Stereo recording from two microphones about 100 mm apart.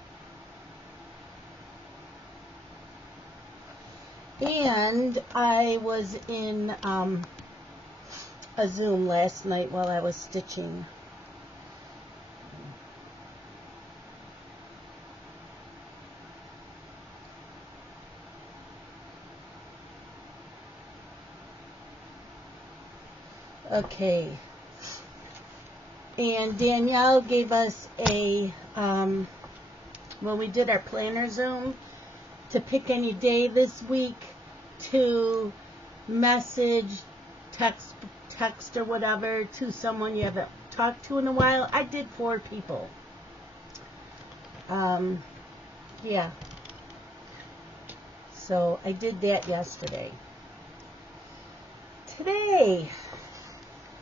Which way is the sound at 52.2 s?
25° right (ahead or behind).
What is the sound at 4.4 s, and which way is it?
Speech, 30° right (ahead or behind).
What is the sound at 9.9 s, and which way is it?
Speech, 35° right (ahead or behind).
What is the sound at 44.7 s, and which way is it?
Speech, 30° right (ahead or behind).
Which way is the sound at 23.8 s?
30° right (ahead or behind).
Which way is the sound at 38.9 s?
25° right (ahead or behind).